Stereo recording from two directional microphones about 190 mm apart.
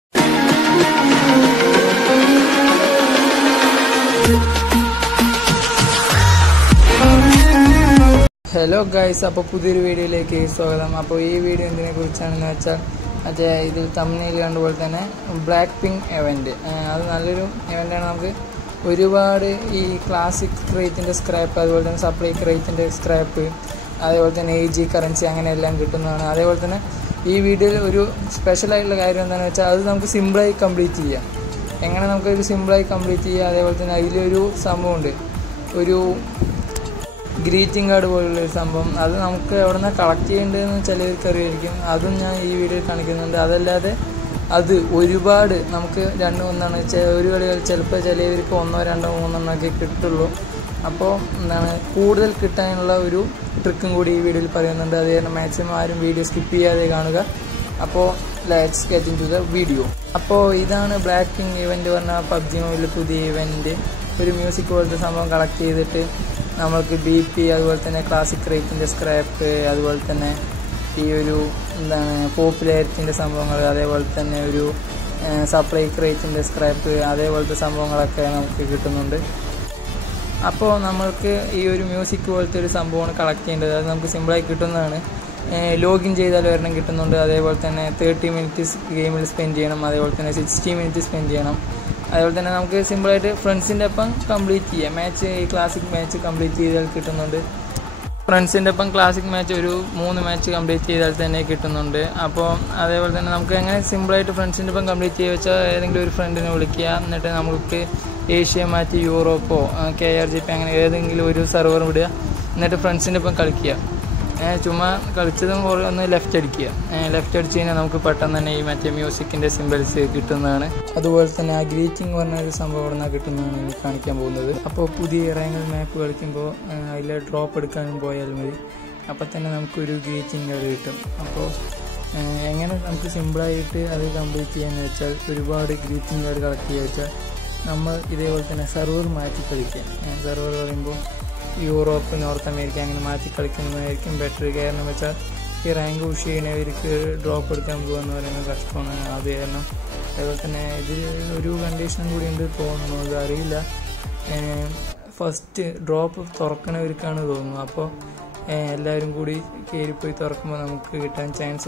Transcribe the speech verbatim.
Hello guys, അപ്പോൾ പുതിയൊരു വീഡിയോയിലേക്ക് സ്വാഗതം. അപ്പോൾ ഈ വീഡിയോ എന്തിനെ കുറിച്ചാണെന്ന് വെച്ചാൽ മറ്റേ ഇതിൽ തംബ്നെയിൽ കണ്ടപോലെ തന്നെ ബ്ലാക്ക് പിങ്ക് ഇവൻറ്റ്, അത് നല്ലൊരു ഇവൻ്റാണ്. നമുക്ക് ഒരുപാട് ഈ ക്ലാസിക് ക്രേറ്റിൻ്റെ സ്ക്രാപ്പ്, അതുപോലെ തന്നെ സപ്ലൈ ക്രേറ്റിൻ്റെ സ്ക്രാപ്പ്, അതേപോലെ തന്നെ എ ജി കറൻസി അങ്ങനെ എല്ലാം കിട്ടുന്നതാണ്. അതേപോലെ തന്നെ ഈ വീഡിയോയിൽ ഒരു സ്പെഷ്യലായിട്ടുള്ള കാര്യം എന്താണെന്ന് വെച്ചാൽ അത് നമുക്ക് സിമ്പിളായി കംപ്ലീറ്റ് ചെയ്യാം. എങ്ങനെ നമുക്കൊരു സിമ്പിളായി കംപ്ലീറ്റ് ചെയ്യാം. അതേപോലെ തന്നെ അതിലൊരു സംഭവമുണ്ട്, ഒരു ഗ്രീറ്റിംഗ് കാർഡ് പോലുള്ളൊരു സംഭവം. അത് നമുക്ക് എവിടെ നിന്നാണ് കളക്ട് ചെയ്യേണ്ടതെന്ന് ചിലവർക്ക് അറിയായിരിക്കും. അതും ഞാൻ ഈ വീഡിയോയിൽ കാണിക്കുന്നുണ്ട്. അതല്ലാതെ അത് ഒരുപാട് നമുക്ക് രണ്ടും ഒന്നാണ് ഒരു കളികൾ ചിലപ്പോൾ ചിലവർക്ക് ഒന്നോ രണ്ടോ മൂന്നെണ്ണോ ഒക്കെ കിട്ടുള്ളൂ. അപ്പോൾ എന്താണ് കൂടുതൽ കിട്ടാനുള്ള ഒരു ട്രിക്കും കൂടി ഈ വീഡിയോയിൽ പറയുന്നുണ്ട്. അത് കാരണം മാക്സിമം ആരും വീഡിയോ സ്കിപ്പ് ചെയ്യാതെ കാണുക. അപ്പോൾ let's get into the video. അപ്പോൾ ഇതാണ് ബ്ലാക്ക് പിങ്ക് ഇവൻറ്റ് പറഞ്ഞാൽ പബ്ജി മൊബൈലിൽ പുതിയ ഇവൻറ്റ്. ഒരു മ്യൂസിക് പോലത്തെ സംഭവം കളക്ട് ചെയ്തിട്ട് നമ്മൾക്ക് ബി പി, അതുപോലെ തന്നെ ക്ലാസിക് റേറ്റിൻ്റെ സ്ക്രാപ്പ്, അതുപോലെ തന്നെ ഈ ഒരു എന്താണ് പോപ്പുലാരിറ്റിൻ്റെ സംഭവങ്ങൾ, അതേപോലെ തന്നെ ഒരു സപ്ലൈ റേറ്റിൻ്റെ സ്ക്രാപ്പ്, അതേപോലത്തെ സംഭവങ്ങളൊക്കെ നമുക്ക് കിട്ടുന്നുണ്ട്. അപ്പോൾ നമ്മൾക്ക് ഈ ഒരു മ്യൂസിക് പോലത്തെ ഒരു സംഭവമാണ് കളക്ട് ചെയ്യേണ്ടത്. അത് നമുക്ക് സിമ്പിളായി കിട്ടുന്നതാണ്. ലോഗിൻ ചെയ്താൽ ഒരെണ്ണം കിട്ടുന്നുണ്ട്. അതേപോലെ തന്നെ തേർട്ടി മിനിറ്റ്സ് ഗെയിമിൽ സ്പെൻഡ് ചെയ്യണം. അതേപോലെ തന്നെ സിക്സ്റ്റി മിനിറ്റ് സ്പെൻഡ് ചെയ്യണം. അതേപോലെ തന്നെ നമുക്ക് സിമ്പിളായിട്ട് ഫ്രണ്ട്സിൻ്റെ ഒപ്പം കംപ്ലീറ്റ് ചെയ്യാം. മാച്ച് ഈ ക്ലാസിക് മാച്ച് കംപ്ലീറ്റ് ചെയ്താൽ കിട്ടുന്നുണ്ട്. ഫ്രണ്ട്സിൻ്റെ ഒപ്പം ക്ലാസിക് മാച്ച് ഒരു മൂന്ന് മാച്ച് കംപ്ലീറ്റ് ചെയ്താൽ തന്നെ കിട്ടുന്നുണ്ട്. അപ്പോൾ അതേപോലെ തന്നെ നമുക്ക് എങ്ങനെ സിമ്പിളായിട്ട് ഫ്രണ്ട്സിൻ്റെ ഒപ്പം കംപ്ലീറ്റ് ചെയ്യുക വെച്ചാൽ ഏതെങ്കിലും ഒരു ഫ്രണ്ടിനെ വിളിക്കുക. എന്നിട്ട് നമുക്ക് Asia match, യൂറോപ്പോ, K R G P അങ്ങനെ ഏതെങ്കിലും ഒരു സെർവർ വിടുക. എന്നിട്ട് ഫ്രണ്ട്സിൻ്റെ ഒപ്പം കളിക്കുക. ചുമ്മാ കളിച്ചതും കുറേ ഒന്ന് ലെഫ്റ്റ് അടിക്കുക. ലെഫ്റ്റ് അടിച്ച് കഴിഞ്ഞാൽ നമുക്ക് പെട്ടെന്ന് തന്നെ ഈ മറ്റേ മ്യൂസിക്കിൻ്റെ സിമ്പിൾസ് കിട്ടുന്നതാണ്. അതുപോലെ തന്നെ ആ ഗ്രീറ്റിംഗ് പറഞ്ഞൊരു സംഭവം ഇവിടെ നിന്നാണ് കിട്ടുന്നതാണ് ഇനി കാണിക്കാൻ പോകുന്നത്. അപ്പോൾ പുതിയ ഇറങ്ങൽ മാപ്പ് കളിക്കുമ്പോൾ അതിൽ ഡ്രോപ്പ് എടുക്കാനും പോയാൽ മതി. അപ്പോൾ തന്നെ നമുക്കൊരു ഗ്രീറ്റിംഗ് കാർഡ് കിട്ടും. അപ്പോൾ എങ്ങനെ നമുക്ക് സിമ്പിളായിട്ട് അത് കംപ്ലീറ്റ് ചെയ്യാന്ന് വെച്ചാൽ ഒരുപാട് ഗ്രീറ്റിംഗ് കാർഡ് കളക്ട് ചെയ്യുക വെച്ചാൽ നമ്മൾ ഇതേപോലെ തന്നെ സെർവർ മാറ്റി കളിക്കുക. സെർവർ പറയുമ്പോൾ യൂറോപ്പ്, നോർത്ത് അമേരിക്ക അങ്ങനെ മാറ്റി കളിക്കുന്നതായിരിക്കും ബെറ്റർ. കാരണം വെച്ചാൽ ഈ റാങ്ക് പുഷ് ചെയ്യുന്നവർക്ക് ഡ്രോപ്പ് എടുക്കാൻ പോകുക എന്ന് പറയുന്നത് കഷ്ടമാണ്. അത് കാരണം അതുപോലെ തന്നെ ഇതിൽ ഒരു കണ്ടീഷനും കൂടി ഉണ്ട് തോന്നുന്നു, അത് അറിയില്ല. ഫസ്റ്റ് ഡ്രോപ്പ് തുറക്കണവർക്കാണ് തോന്നുന്നു. അപ്പോൾ എല്ലാവരും കൂടി കയറിപ്പോയി തുറക്കുമ്പോൾ നമുക്ക് കിട്ടാൻ ചാൻസ്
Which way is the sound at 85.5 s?
10° left (ahead or behind).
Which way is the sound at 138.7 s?
15° left (ahead or behind).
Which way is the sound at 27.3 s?
15° left (ahead or behind).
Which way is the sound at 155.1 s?
10° left (ahead or behind).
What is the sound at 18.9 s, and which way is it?
Speech, 20° left (ahead or behind).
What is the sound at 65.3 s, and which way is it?
Speech, 15° left (ahead or behind).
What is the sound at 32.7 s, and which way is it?
Speech, 20° left (ahead or behind).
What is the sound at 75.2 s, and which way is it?
Speech, 15° left (ahead or behind).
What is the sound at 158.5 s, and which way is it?
Speech, 10° left (ahead or behind).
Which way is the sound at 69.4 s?
10° left (ahead or behind).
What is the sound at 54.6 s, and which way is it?
Speech, 15° left (ahead or behind).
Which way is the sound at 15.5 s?
15° left (ahead or behind).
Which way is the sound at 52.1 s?
15° left (ahead or behind).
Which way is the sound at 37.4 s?
15° left (ahead or behind).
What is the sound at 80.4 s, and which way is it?
Speech, 10° left (ahead or behind).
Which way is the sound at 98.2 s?
10° left (ahead or behind).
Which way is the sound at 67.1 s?
10° left (ahead or behind).